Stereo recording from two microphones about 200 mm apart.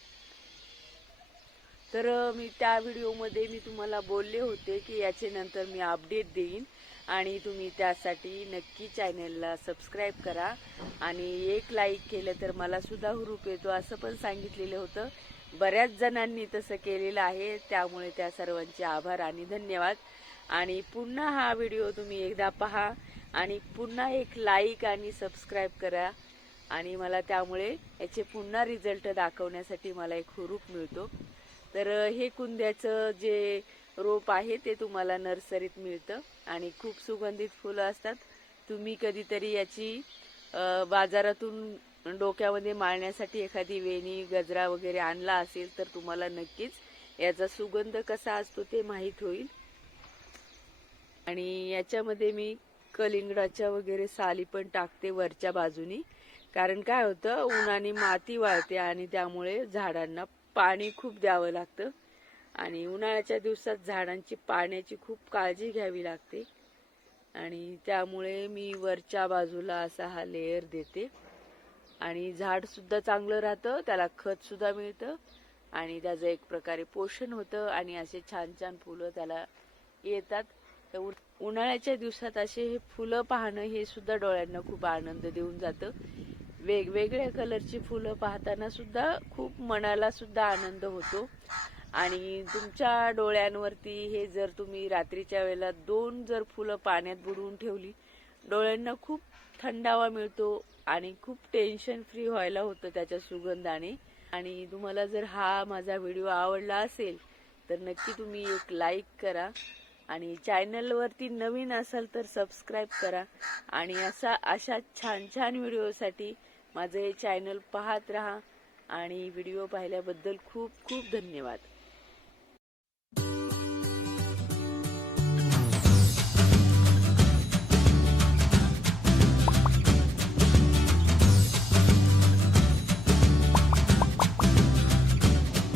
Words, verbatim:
तर मी त्या व्हिडिओमध्ये मी तुम्हाला बोलले होते की याचे नंतर मी अपडेट देईन आणि तुम्ही त्यासाठी नक्की चॅनलला सबस्क्राईब करा आणि एक लाईक केलं तर मला सुद्धा हुरूप येतो असं पण सांगितलेलं होतं. बऱ्याच जणांनी तसं केलेलं आहे, त्यामुळे त्या सर्वांचे आभार आणि धन्यवाद. आणि पुन्हा हा व्हिडिओ तुम्ही एकदा पहा आणि पुन्हा एक लाईक आणि सबस्क्राईब करा आणि मला त्यामुळे याचे पुन्हा रिझल्ट दाखवण्यासाठी मला एक हुरूप मिळतो. तर हे कुंद्याचं जे रोप आहे ते तुम्हाला नर्सरीत मिळतं आणि खूप सुगंधित फुलं असतात. तुम्ही कधीतरी याची बाजारातून डोक्यामध्ये माळण्यासाठी एखादी वेणी गजरा वगैरे आणला असेल तर तुम्हाला नक्कीच याचा सुगंध कसा असतो ते माहीत होईल. आणि याच्यामध्ये मी कलिंगडाच्या वगैरे साली पण टाकते वरच्या बाजूनी, कारण काय होतं उन्हाने माती वाळते आणि त्यामुळे झाडांना पाणी खूप द्यावं लागतं आणि उन्हाळ्याच्या दिवसात झाडांची पाण्याची खूप काळजी घ्यावी लागते आणि त्यामुळे मी वरच्या बाजूला असा हा लेयर देते आणि झाड सुद्धा चांगलं राहतं, त्याला खत सुद्धा मिळतं आणि त्याचं एक प्रकारे पोषण होतं आणि असे छान छान फुलं त्याला येतात. तर उन्हाळ्याच्या दिवसात असे हे फुलं पाहणं हे सुद्धा डोळ्यांना खूप आनंद देऊन जातं. वेगवेगळ्या कलरची फुलं पाहताना सुद्धा खूप मनाला सुद्धा आनंद होतो आणि तुमच्या डोळ्यांवरती हे जर तुम्ही रात्रीच्या वेळेला दोन जर फुलं पाण्यात बुडवून ठेवली, डोळ्यांना खूप थंडावा मिळतो आणि खूप टेन्शन फ्री व्हायला होतं त्याच्या सुगंधाने. आणि तुम्हाला जर हा माझा व्हिडिओ आवडला असेल तर नक्की तुम्ही एक लाईक करा आणि चॅनलवरती नवीन असाल तर सबस्क्राईब करा आणि असा अशा छान छान व्हिडिओसाठी माझं हे चॅनल पाहत राहा आणि व्हिडिओ पाहिल्याबद्दल खूप खूप धन्यवाद.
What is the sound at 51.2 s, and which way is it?
Speech, centre (ahead or behind).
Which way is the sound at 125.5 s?
Centre (ahead or behind).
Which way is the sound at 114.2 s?
10° right (ahead or behind).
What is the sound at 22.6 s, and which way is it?
Speech, 5° right (ahead or behind).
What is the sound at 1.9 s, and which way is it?
Speech, 5° right (ahead or behind).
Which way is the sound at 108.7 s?
5° right (ahead or behind).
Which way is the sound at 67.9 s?
5° right (ahead or behind).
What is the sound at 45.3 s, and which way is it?
Speech, centre (ahead or behind).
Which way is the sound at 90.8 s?
5° right (ahead or behind).